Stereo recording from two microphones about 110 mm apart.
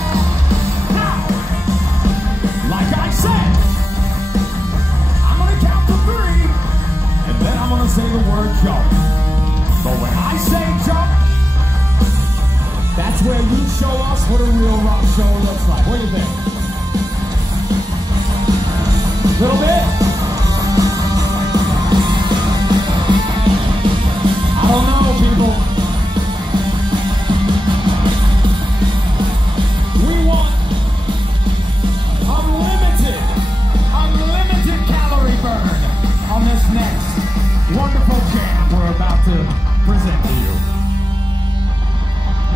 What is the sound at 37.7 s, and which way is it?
Music, 30° right (ahead or behind).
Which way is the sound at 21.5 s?
40° right (ahead or behind).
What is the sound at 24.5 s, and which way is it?
Music, 45° right (ahead or behind).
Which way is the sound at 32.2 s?
50° right (ahead or behind).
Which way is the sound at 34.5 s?
45° right (ahead or behind).